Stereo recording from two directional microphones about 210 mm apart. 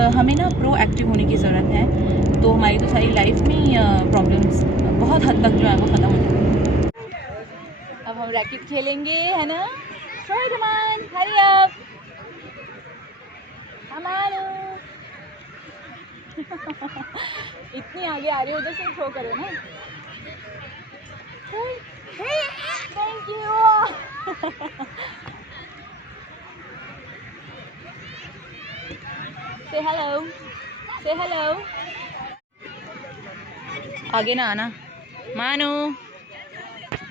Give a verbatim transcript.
हमें ना प्रोएक्टिव होने की ज़रूरत है, तो हमारी तो सारी लाइफ में प्रॉब्लम्स बहुत हद तक जो है वो ख़त्म हो जाएगी। अब हम रैकेट खेलेंगे, है ना? शोरमान, हरी अप, हमारो इतनी आगे आ रही हो, उधर से थ्रो करो ना। Thank you. Say hello. Say hello. आगे ना आना मानो।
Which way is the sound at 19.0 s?
20° right (ahead or behind).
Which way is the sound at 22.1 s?
5° left (ahead or behind).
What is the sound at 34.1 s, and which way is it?
Speech, 30° right (ahead or behind).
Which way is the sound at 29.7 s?
25° right (ahead or behind).